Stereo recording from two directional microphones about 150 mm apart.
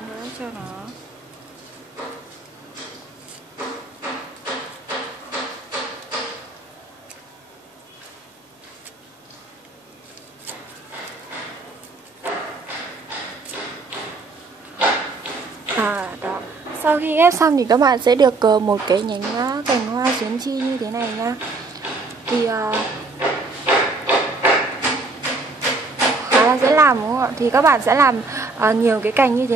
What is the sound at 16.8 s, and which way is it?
A woman's voice, 15° right (ahead or behind).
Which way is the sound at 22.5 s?
15° right (ahead or behind).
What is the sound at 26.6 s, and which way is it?
Speech, 20° right (ahead or behind).